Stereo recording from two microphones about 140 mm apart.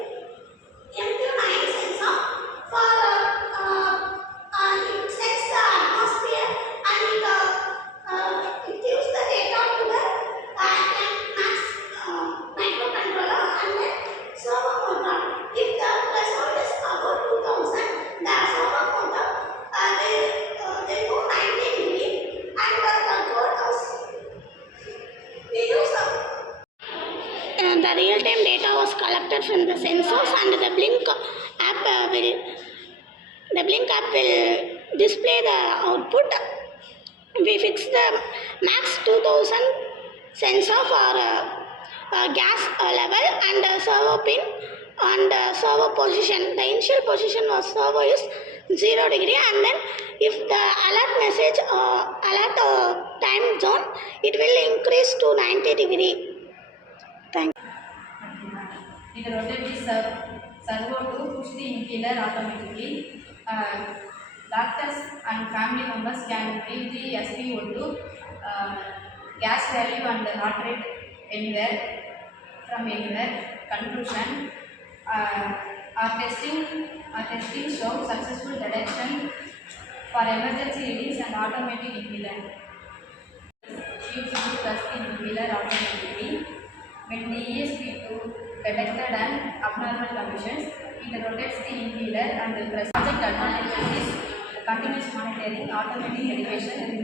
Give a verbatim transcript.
The real-time data was collected from the sensors, and the Blink app uh, will the Blink app will display the output. We fixed the max two thousand sensor for uh, uh, gas uh, level and uh, servo pin and uh, servo position. The initial position was servo is zero degree, and then if the alert message uh, alert uh, time zone, it will increase to ninety degree. Thank you. In the rotating servo to push the inhaler automatically, uh, doctors and family members can read the S p O two, uh, gas value and the heart rate anywhere, from anywhere. Conclusion, uh, our testing, our testing showed successful detection for emergency release and automatic inhaler. You should trust the inhaler automatically. When the E S P two detected an abnormal conditions, it rotates the inhaler and the project advantage is continuous monitoring, automatic education.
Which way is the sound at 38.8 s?
90° right.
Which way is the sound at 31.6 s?
80° right.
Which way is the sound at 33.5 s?
90° right.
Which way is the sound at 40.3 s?
90° right.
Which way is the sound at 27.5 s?
90° right.